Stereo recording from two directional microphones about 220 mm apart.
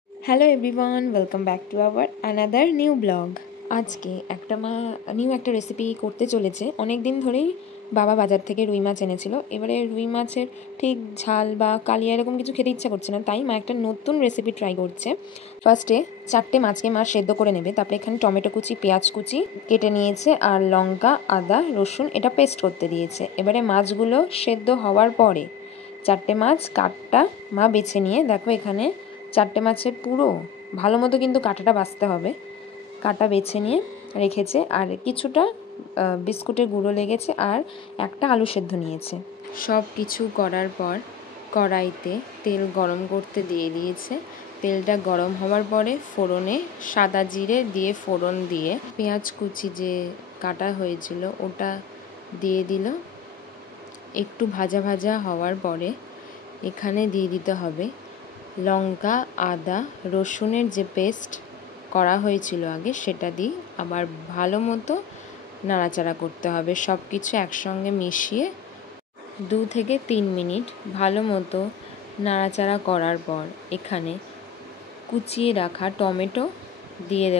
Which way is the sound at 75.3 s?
25° left (ahead or behind).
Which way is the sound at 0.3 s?
40° left (ahead or behind).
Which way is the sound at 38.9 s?
25° left (ahead or behind).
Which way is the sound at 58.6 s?
35° left (ahead or behind).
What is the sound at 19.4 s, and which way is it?
A woman's voice, 35° left (ahead or behind).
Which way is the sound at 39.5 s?
40° left (ahead or behind).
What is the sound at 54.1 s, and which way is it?
A woman's voice, 40° left (ahead or behind).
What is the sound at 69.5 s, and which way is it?
Speech, 30° left (ahead or behind).